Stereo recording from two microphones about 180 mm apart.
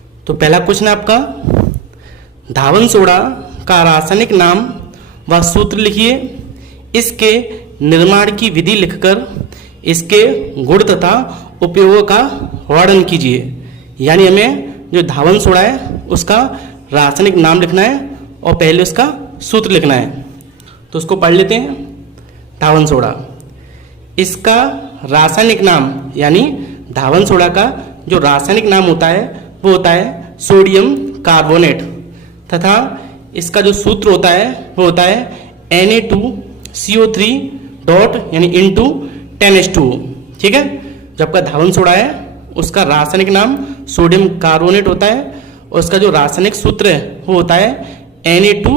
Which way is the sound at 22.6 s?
45° right (ahead or behind).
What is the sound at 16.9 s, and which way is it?
A man's voice, 50° right (ahead or behind).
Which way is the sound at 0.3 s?
45° right (ahead or behind).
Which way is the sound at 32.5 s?
50° right (ahead or behind).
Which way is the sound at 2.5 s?
55° right (ahead or behind).